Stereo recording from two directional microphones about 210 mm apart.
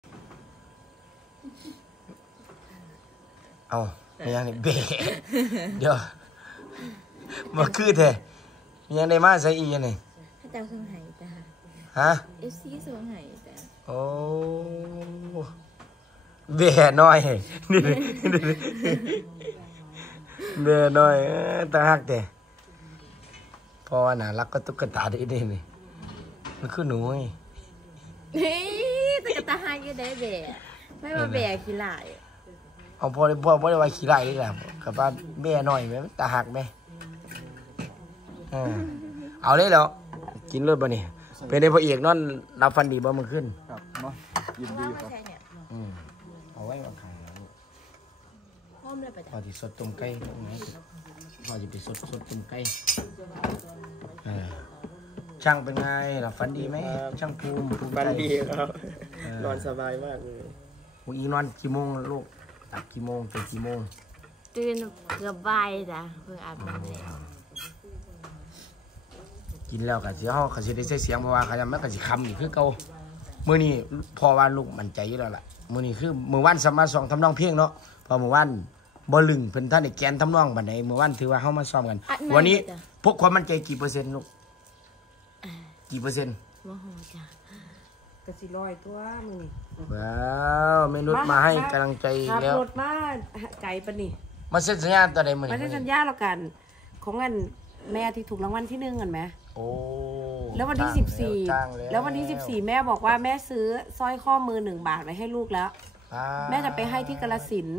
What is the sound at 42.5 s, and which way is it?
A man's voice, 5° left (ahead or behind).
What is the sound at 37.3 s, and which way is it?
Music, 50° right (ahead or behind).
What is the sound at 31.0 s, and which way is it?
A man's voice, centre (ahead or behind).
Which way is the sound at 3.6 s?
5° right (ahead or behind).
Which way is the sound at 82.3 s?
25° left (ahead or behind).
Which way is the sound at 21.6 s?
10° right (ahead or behind).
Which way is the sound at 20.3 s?
5° right (ahead or behind).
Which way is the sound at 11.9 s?
Centre (ahead or behind).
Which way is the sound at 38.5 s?
5° right (ahead or behind).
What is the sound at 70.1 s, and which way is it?
A man's voice, 10° left (ahead or behind).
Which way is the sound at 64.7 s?
5° right (ahead or behind).